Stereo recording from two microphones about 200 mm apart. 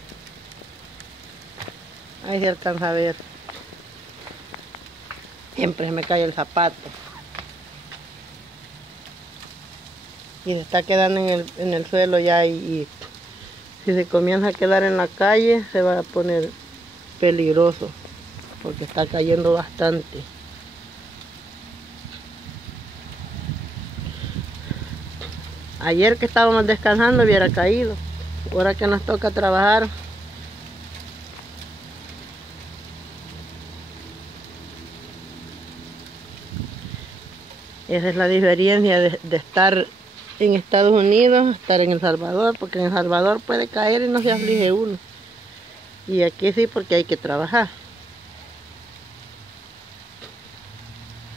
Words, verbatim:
Ahí se alcanza a ver. Siempre se me cae el zapato. Y se está quedando en el, en el suelo ya. Y, y si se comienza a quedar en la calle, se va a poner peligroso. Porque está cayendo bastante. Ayer que estábamos descansando hubiera caído. Ahora que nos toca trabajar. Esa es la diferencia de, de estar en Estados Unidos, estar en El Salvador, porque en El Salvador puede caer y no se aflige uno. Y aquí sí, porque hay que trabajar.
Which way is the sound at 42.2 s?
5° right (ahead or behind).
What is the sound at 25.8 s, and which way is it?
Speech, 15° right (ahead or behind).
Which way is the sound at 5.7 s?
25° right (ahead or behind).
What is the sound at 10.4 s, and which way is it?
Speech, 25° right (ahead or behind).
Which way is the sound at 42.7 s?
20° right (ahead or behind).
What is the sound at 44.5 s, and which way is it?
Speech, 30° right (ahead or behind).